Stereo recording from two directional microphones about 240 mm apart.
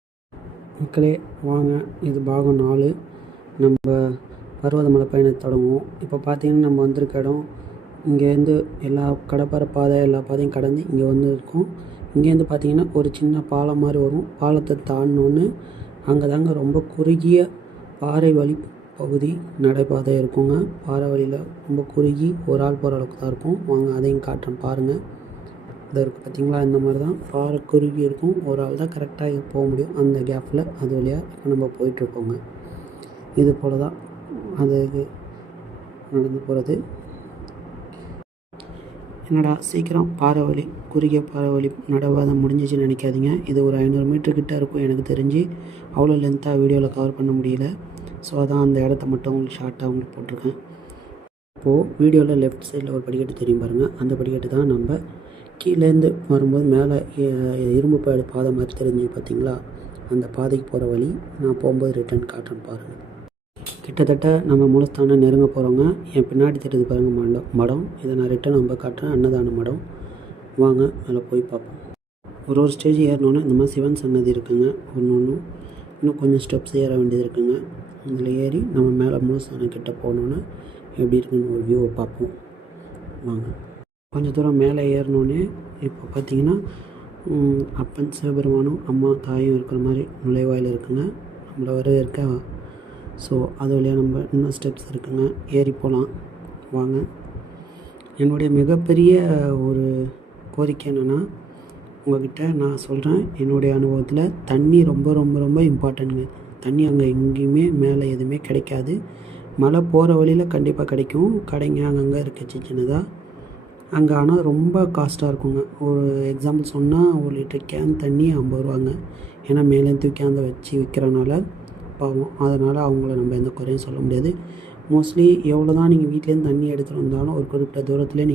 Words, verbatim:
மக்களே வாங்க, இது பாகம் நாலு. நம்ம பர்வதமலை பயணத்தை தொடங்குவோம். இப்போ பார்த்தீங்கன்னா நம்ம வந்திருக்க இடம், இங்கேருந்து எல்லா கடப்பாறை பாதை எல்லா பாதையும் கடந்து இங்கே வந்து இருக்கோம். இங்கேருந்து பார்த்தீங்கன்னா ஒரு சின்ன பாலம் மாதிரி வரும். பாலத்தை தாண்டினோன்னு அங்கே தாங்க ரொம்ப குறுகிய பாறை வழி பகுதி நடைபாதை இருக்குங்க. பாறை வழியில் ரொம்ப குறுகி ஒரு ஆள் போகிற அளவுக்கு தான் இருக்கும். வாங்க அதையும் காட்டுறேன் பாருங்கள். இதை இருக்குது பார்த்தீங்களா, இந்த மாதிரி தான் பாறை குறுகி இருக்கும். ஒரு ஆள் தான் கரெக்டாக போக முடியும் அந்த கேப்பில். அது வழியாக இப்போ நம்ம போயிட்டுருக்கோங்க. இது போல் தான் அது நடந்து போகிறது. என்னடா சீக்கிரம் பாறை வழி குறுகிய பாறை வழி நடைபாதை முடிஞ்சிச்சுன்னு நினைக்காதீங்க. இது ஒரு ஐநூறு மீட்டர் கிட்டே இருக்கும் எனக்கு தெரிஞ்சு. அவ்வளோ லென்த்தாக வீடியோவில் கவர் பண்ண முடியல. ஸோ அதான் அந்த இடத்த மட்டும் உங்களுக்கு ஷார்ட்டாக உங்களுக்கு போட்டிருக்கேன். இப்போது வீடியோவில் லெஃப்ட் சைடில் ஒரு படிக்கட்டு தெரியும் பாருங்கள். அந்த படிக்கட்டு தான் நம்ம கீழேருந்து வரும்போது மேலே இரும்பு பாதை பாதை மாதிரி தெரிஞ்சு பார்த்தீங்களா, அந்த பாதைக்கு போகிற வழி. நான் போகும்போது ரிட்டர்ன் காட்டுறேன் பாருங்கள். கிட்டத்தட்ட நம்ம மூலஸ்தானம் நெருங்க போகிறோங்க. என் பின்னாடி தெரியுது பாருங்கள் மடம் மடம் இதை நான் ரிட்டர்ன் நம்ம காட்டுறேன். அன்னதான மடம். வாங்க மேலே போய் பார்ப்போம். ஒரு ஒரு ஸ்டேஜ் ஏறினோன்னே இந்த மாதிரி சிவன் சன்னதி இருக்குங்க. ஒன்று ஒன்றும் இன்னும் கொஞ்சம் ஸ்டெப்ஸ் ஏற வேண்டியது இருக்குங்க. இதில் ஏறி நம்ம மேலே மூலஸ்தானம் கிட்டே போனோன்னே எப்படி இருக்குன்னு ஒரு வியூவை பார்ப்போம். வாங்க. கொஞ்சம் தூரம் மேலே ஏறினோடனே இப்போ பார்த்திங்கன்னா அப்பன் சிவபெருமானும் அம்மா தாயும் இருக்கிற மாதிரி நுழைவாயில் இருக்குங்க. நம்மளை வரவேற்க. ஸோ அது வழியாக நம்ம இன்னும் ஸ்டெப்ஸ் இருக்குங்க, ஏறி போகலாம். வாங்க. என்னுடைய மிகப்பெரிய ஒரு கோரிக்கை என்னென்னா, உங்கள்கிட்ட நான் சொல்கிறேன் என்னுடைய அனுபவத்தில் தண்ணி ரொம்ப ரொம்ப ரொம்ப இம்பார்ட்டன்ட்ங்க. தண்ணி அங்கே எங்கேயுமே மேலே எதுவுமே கிடைக்காது. மழை போகிற வழியில் கண்டிப்பாக கிடைக்கும். கடைங்க அங்கங்கே இருக்குது சின்னதாக அங்கே. ஆனால் ரொம்ப காஸ்ட்டாக இருக்குங்க. ஒரு எக்ஸாம்பிள் சொன்னால் ஒரு லிட்டர் கேன் தண்ணி ஐம்பது ரூபாங்க. ஏன்னா மேலே தூக்கி அந்த வச்சு விற்கிறனால பாவம். அதனால் அவங்கள நம்ம எந்த குறையும் சொல்ல முடியாது. மோஸ்ட்லி எவ்வளோ தான் நீங்கள் வீட்டிலேருந்து தண்ணி எடுத்துகிட்டு வந்தாலும் ஒரு குறிப்பிட்ட தூரத்துலேயே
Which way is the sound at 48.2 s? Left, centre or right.
Right.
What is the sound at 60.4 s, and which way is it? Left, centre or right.
A man's voice, centre.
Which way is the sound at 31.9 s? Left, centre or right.
Centre.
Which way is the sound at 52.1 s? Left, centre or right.
Right.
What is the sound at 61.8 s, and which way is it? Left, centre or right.
A man's voice, centre.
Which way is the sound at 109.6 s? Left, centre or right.
Right.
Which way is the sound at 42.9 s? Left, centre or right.
Right.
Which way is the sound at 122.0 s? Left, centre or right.
Right.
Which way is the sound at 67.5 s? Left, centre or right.
Centre.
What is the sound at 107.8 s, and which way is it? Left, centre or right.
A man's voice, right.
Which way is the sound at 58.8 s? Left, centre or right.
Centre.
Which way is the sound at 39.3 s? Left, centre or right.
Right.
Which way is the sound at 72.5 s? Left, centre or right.
Right.